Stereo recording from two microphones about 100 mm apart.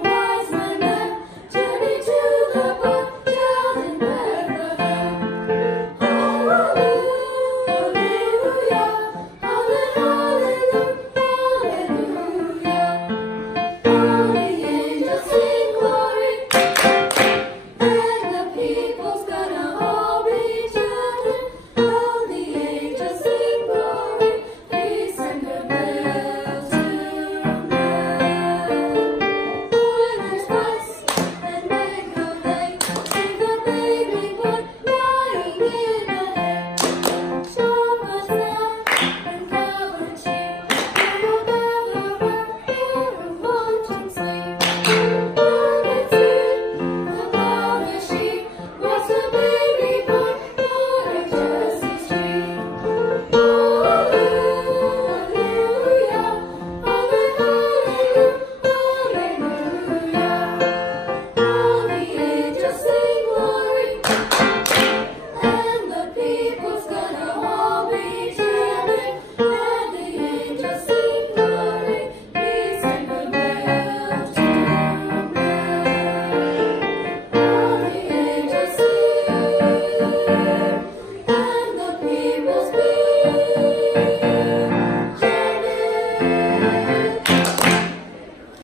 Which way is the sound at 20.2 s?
35° right (ahead or behind).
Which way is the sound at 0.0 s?
20° right (ahead or behind).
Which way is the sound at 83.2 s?
45° right (ahead or behind).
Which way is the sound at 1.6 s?
30° right (ahead or behind).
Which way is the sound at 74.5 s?
25° right (ahead or behind).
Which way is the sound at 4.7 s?
30° right (ahead or behind).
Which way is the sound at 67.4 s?
35° right (ahead or behind).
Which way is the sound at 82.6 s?
35° right (ahead or behind).